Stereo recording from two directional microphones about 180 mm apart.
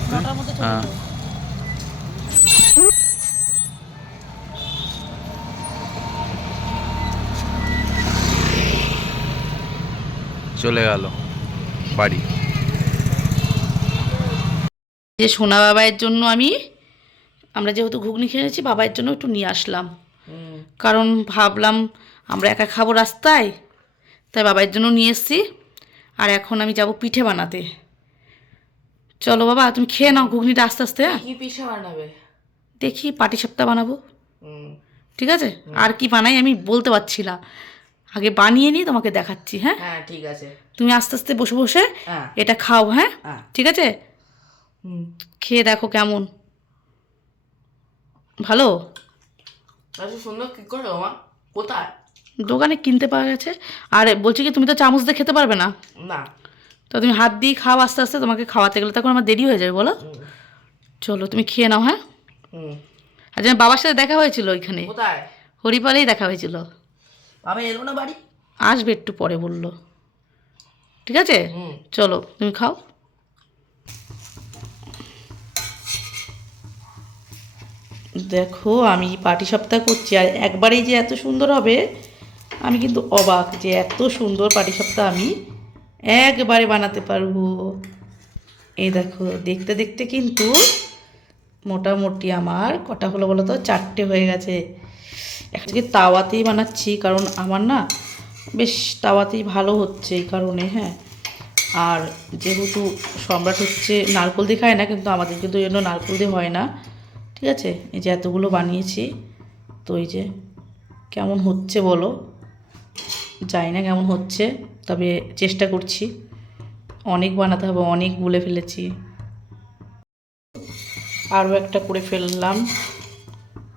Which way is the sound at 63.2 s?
5° left (ahead or behind).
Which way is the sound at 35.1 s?
10° left (ahead or behind).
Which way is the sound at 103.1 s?
5° left (ahead or behind).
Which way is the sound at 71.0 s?
5° left (ahead or behind).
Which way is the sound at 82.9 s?
5° left (ahead or behind).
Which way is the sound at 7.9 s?
20° right (ahead or behind).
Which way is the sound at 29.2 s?
5° left (ahead or behind).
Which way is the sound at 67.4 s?
15° right (ahead or behind).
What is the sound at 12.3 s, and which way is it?
Vehicle, 60° right (ahead or behind).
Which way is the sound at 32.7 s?
5° left (ahead or behind).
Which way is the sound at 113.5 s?
Centre (ahead or behind).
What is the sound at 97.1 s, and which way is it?
Speech, 15° left (ahead or behind).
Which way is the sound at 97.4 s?
Centre (ahead or behind).